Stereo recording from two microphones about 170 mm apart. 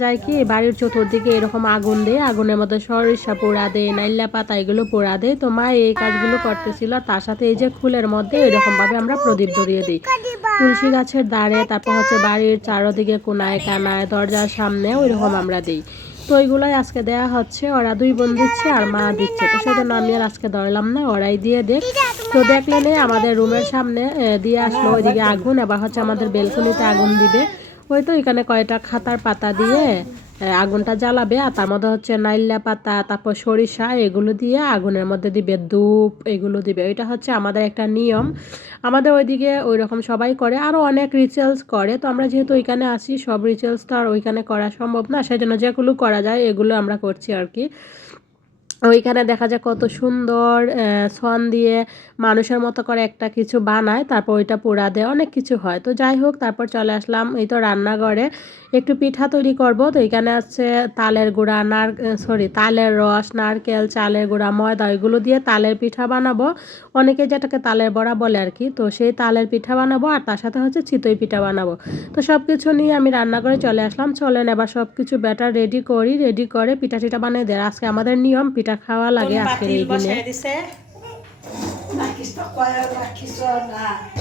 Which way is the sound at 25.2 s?
20° left (ahead or behind).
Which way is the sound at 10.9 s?
20° left (ahead or behind).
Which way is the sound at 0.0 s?
15° left (ahead or behind).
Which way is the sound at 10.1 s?
15° right (ahead or behind).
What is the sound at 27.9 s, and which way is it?
Speech, 15° left (ahead or behind).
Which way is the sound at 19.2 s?
10° right (ahead or behind).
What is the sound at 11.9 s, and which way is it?
Speech, centre (ahead or behind).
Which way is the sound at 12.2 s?
20° left (ahead or behind).